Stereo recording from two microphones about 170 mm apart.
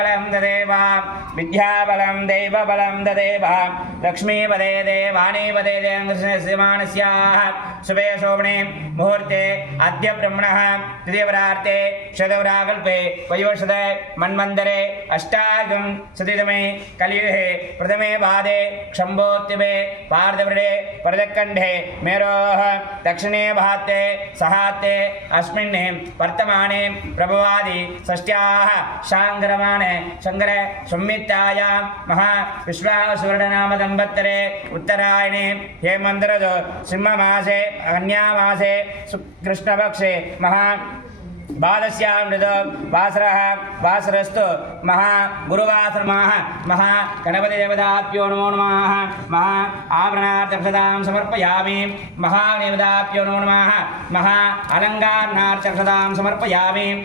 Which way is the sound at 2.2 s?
55° right (ahead or behind).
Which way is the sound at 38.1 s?
55° right (ahead or behind).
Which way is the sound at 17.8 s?
55° right (ahead or behind).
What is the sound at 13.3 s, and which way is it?
A man's voice, 30° right (ahead or behind).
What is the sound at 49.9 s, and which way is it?
Speech, 40° right (ahead or behind).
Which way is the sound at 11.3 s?
55° right (ahead or behind).